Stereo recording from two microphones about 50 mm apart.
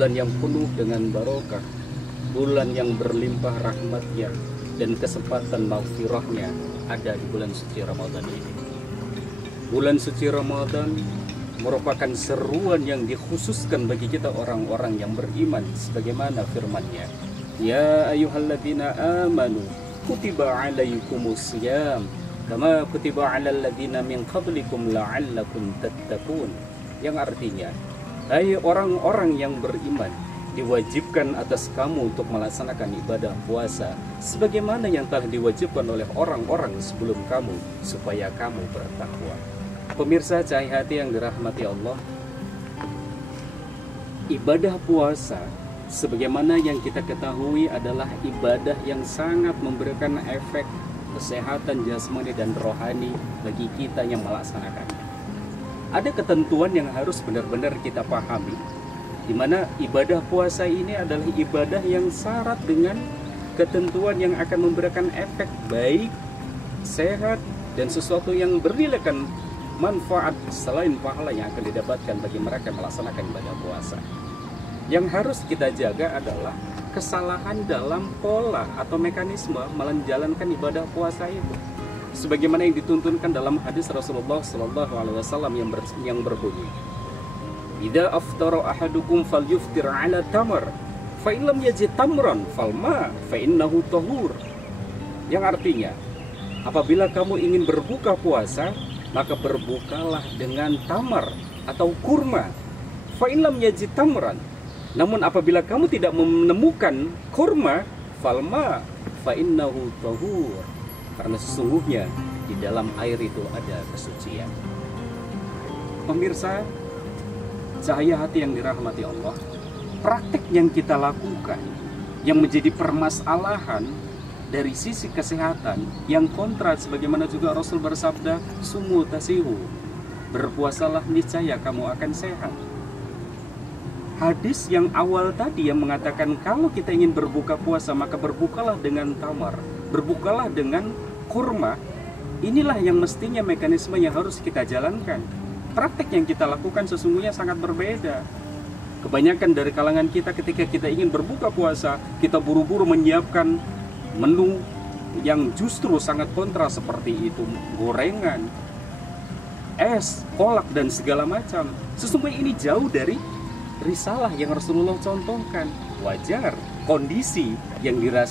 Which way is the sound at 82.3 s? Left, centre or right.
Centre.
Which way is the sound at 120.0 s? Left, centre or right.
Centre.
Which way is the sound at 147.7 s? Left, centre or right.
Centre.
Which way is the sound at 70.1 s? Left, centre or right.
Centre.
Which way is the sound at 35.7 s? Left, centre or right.
Centre.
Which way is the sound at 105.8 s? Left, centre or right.
Centre.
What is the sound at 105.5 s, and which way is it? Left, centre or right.
Speech, right.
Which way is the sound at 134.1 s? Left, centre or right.
Centre.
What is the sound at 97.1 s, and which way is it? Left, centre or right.
Speech, centre.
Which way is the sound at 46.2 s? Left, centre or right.
Centre.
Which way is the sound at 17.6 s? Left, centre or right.
Centre.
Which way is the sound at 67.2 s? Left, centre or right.
Centre.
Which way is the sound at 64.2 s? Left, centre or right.
Centre.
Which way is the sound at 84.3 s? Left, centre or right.
Centre.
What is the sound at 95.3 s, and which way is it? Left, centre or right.
Speech, centre.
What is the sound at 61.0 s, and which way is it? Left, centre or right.
Speech, centre.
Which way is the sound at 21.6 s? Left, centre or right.
Centre.